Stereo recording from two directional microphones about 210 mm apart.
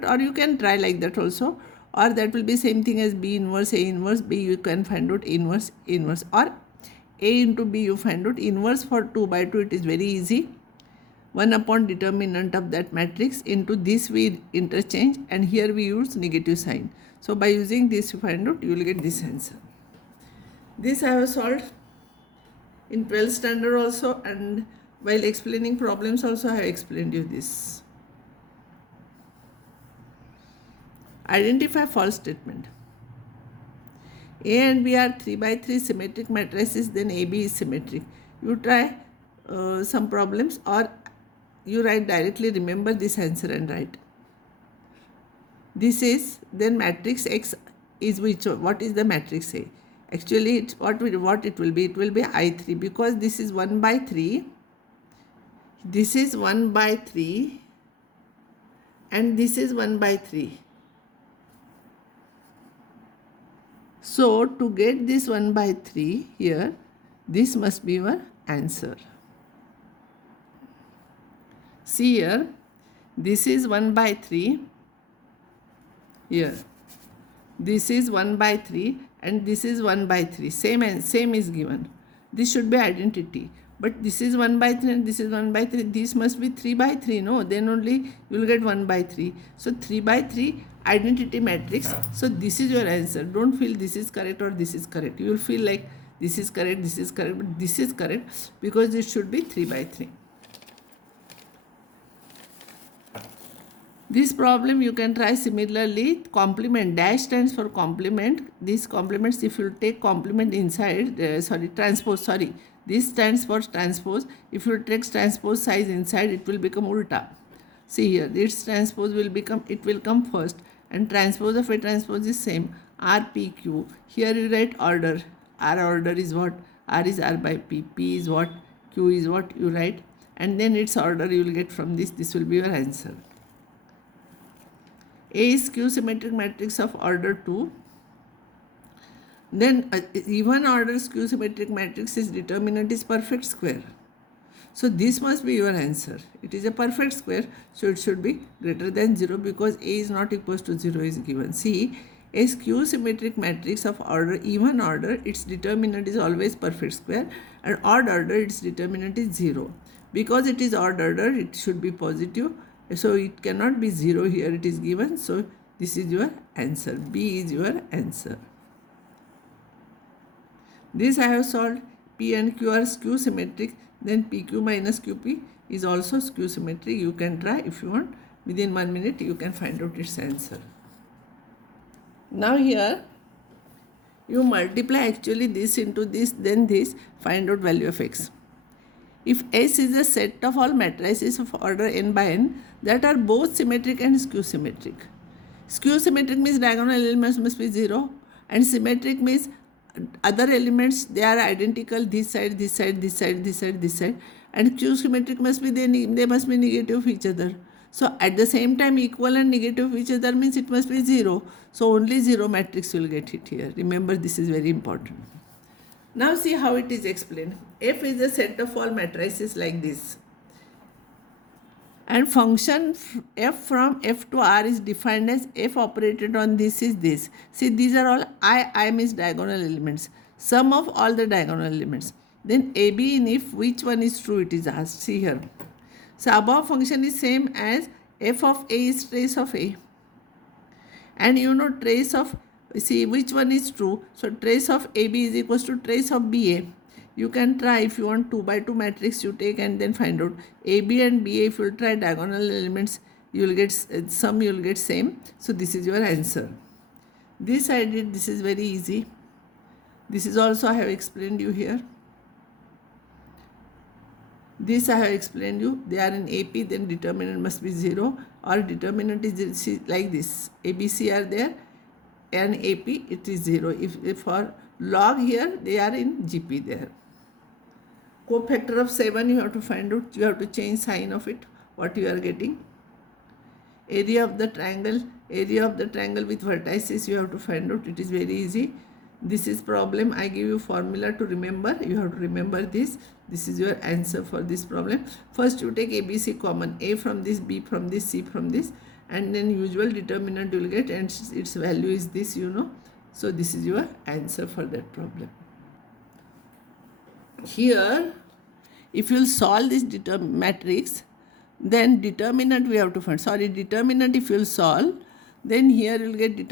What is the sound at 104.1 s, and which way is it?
A woman's voice, 55° left (ahead or behind).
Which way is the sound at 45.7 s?
50° left (ahead or behind).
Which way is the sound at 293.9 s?
55° left (ahead or behind).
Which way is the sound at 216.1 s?
45° left (ahead or behind).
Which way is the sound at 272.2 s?
55° left (ahead or behind).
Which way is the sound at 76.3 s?
55° left (ahead or behind).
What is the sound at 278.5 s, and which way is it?
A woman's voice, 55° left (ahead or behind).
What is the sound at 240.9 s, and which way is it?
A woman's voice, 50° left (ahead or behind).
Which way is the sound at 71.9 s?
55° left (ahead or behind).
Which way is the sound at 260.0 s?
55° left (ahead or behind).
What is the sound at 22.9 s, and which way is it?
A woman's voice, 55° left (ahead or behind).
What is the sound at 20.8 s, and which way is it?
A woman's voice, 55° left (ahead or behind).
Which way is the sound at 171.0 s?
55° left (ahead or behind).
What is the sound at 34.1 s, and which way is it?
A woman's voice, 50° left (ahead or behind).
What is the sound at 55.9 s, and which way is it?
A woman's voice, 55° left (ahead or behind).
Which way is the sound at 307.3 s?
55° left (ahead or behind).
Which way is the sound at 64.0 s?
40° left (ahead or behind).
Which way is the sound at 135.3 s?
55° left (ahead or behind).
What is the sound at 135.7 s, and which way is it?
Speech, 55° left (ahead or behind).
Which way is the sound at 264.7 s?
55° left (ahead or behind).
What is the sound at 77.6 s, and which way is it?
A woman's voice, 55° left (ahead or behind).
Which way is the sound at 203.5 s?
55° left (ahead or behind).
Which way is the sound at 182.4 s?
25° left (ahead or behind).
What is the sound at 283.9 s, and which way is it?
Speech, 55° left (ahead or behind).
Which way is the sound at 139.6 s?
55° left (ahead or behind).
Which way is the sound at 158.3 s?
50° left (ahead or behind).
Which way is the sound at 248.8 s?
50° left (ahead or behind).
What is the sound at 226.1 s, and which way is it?
A woman's voice, 50° left (ahead or behind).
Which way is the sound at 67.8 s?
45° left (ahead or behind).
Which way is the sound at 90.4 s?
55° left (ahead or behind).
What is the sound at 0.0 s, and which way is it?
Speech, 45° left (ahead or behind).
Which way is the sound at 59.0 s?
55° left (ahead or behind).